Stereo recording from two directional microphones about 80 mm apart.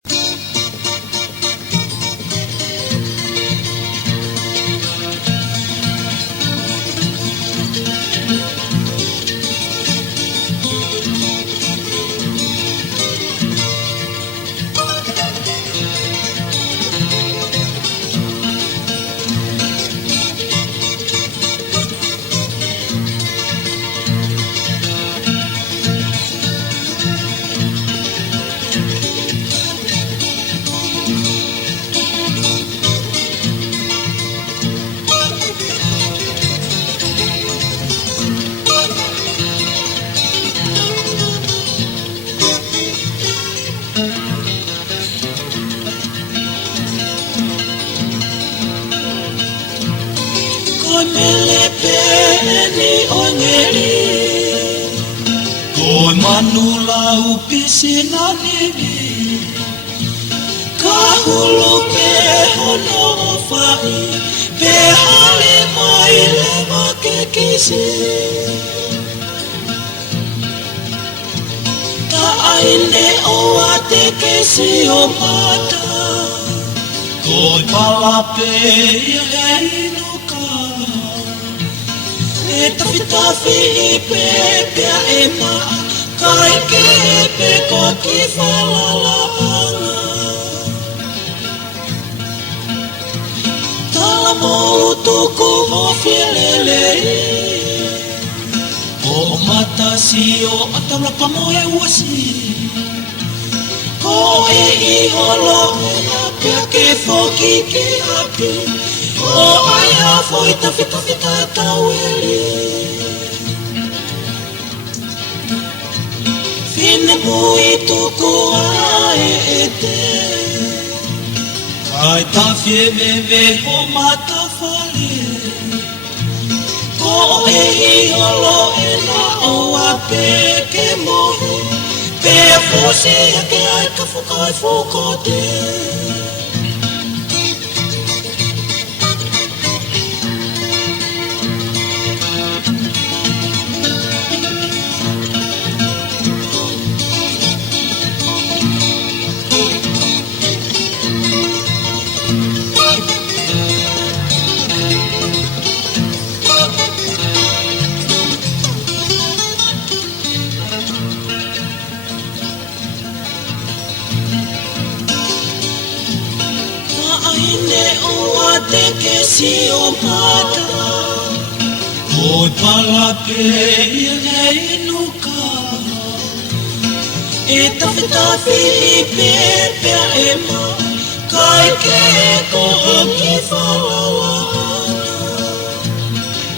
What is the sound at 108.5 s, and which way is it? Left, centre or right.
Music, left.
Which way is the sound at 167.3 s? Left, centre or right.
Left.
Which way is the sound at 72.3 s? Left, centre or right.
Left.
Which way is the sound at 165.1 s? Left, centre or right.
Left.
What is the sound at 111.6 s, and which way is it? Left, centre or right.
A capella, left.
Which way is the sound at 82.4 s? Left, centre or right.
Left.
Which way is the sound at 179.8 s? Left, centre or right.
Left.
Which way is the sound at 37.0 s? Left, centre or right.
Left.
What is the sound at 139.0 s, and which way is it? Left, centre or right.
Music, left.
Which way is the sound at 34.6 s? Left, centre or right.
Left.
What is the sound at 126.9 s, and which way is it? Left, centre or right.
Music, left.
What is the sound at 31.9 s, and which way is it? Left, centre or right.
Music, left.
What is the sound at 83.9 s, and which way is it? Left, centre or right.
Music, left.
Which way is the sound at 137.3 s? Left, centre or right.
Left.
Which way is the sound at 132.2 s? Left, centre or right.
Left.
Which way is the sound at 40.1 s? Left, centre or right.
Left.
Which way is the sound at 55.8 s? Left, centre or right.
Left.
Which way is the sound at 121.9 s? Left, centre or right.
Left.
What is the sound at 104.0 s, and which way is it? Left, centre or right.
A capella, left.